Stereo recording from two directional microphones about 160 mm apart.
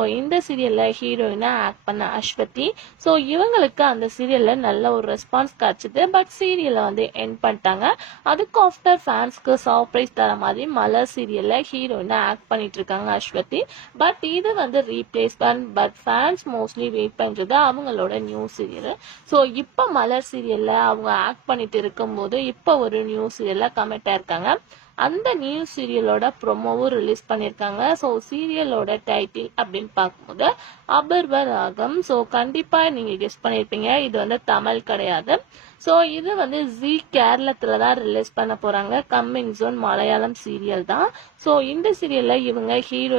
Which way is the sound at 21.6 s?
40° right (ahead or behind).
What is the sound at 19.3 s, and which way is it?
A woman's voice, 35° right (ahead or behind).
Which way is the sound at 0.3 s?
40° right (ahead or behind).